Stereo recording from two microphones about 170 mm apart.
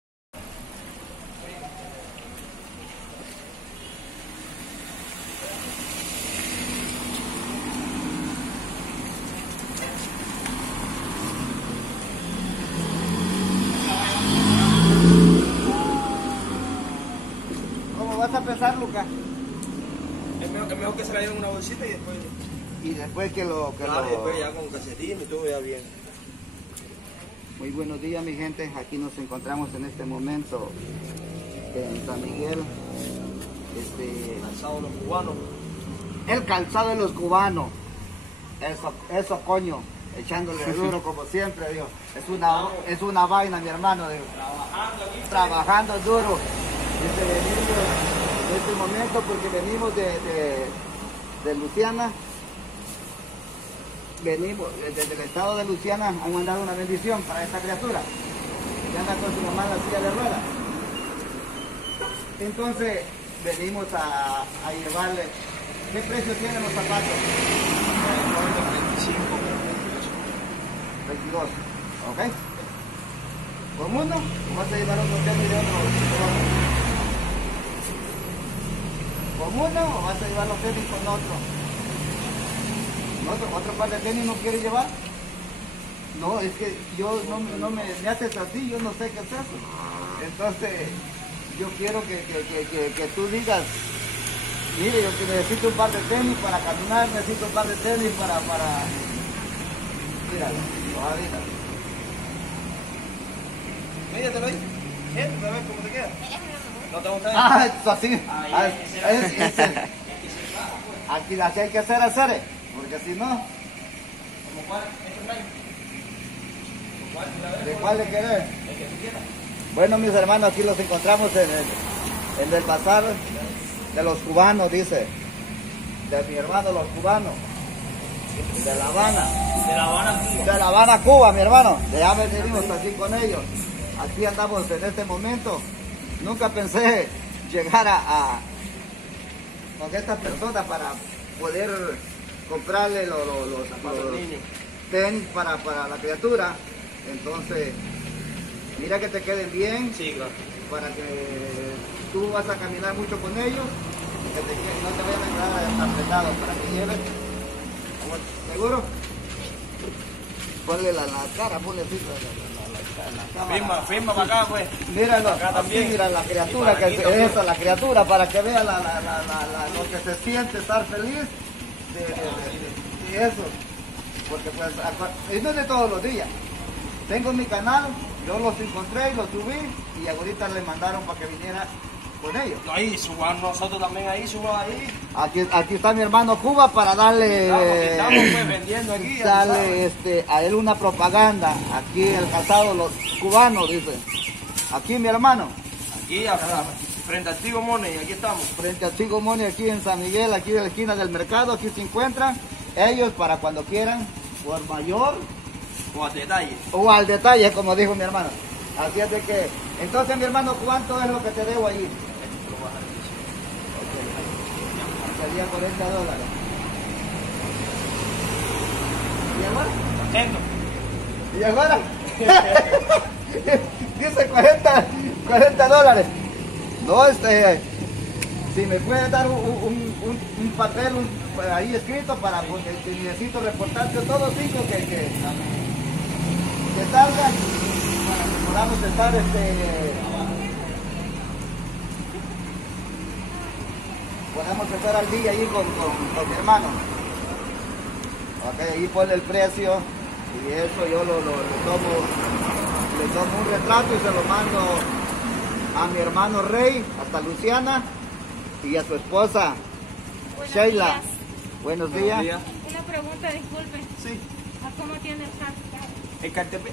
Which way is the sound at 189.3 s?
30° right (ahead or behind).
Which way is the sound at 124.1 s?
50° right (ahead or behind).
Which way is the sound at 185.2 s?
30° right (ahead or behind).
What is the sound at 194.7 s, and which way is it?
Speech, 20° right (ahead or behind).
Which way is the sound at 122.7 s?
45° right (ahead or behind).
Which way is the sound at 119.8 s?
45° right (ahead or behind).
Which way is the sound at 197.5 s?
10° left (ahead or behind).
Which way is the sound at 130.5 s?
40° right (ahead or behind).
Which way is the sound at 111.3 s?
20° right (ahead or behind).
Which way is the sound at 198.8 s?
30° right (ahead or behind).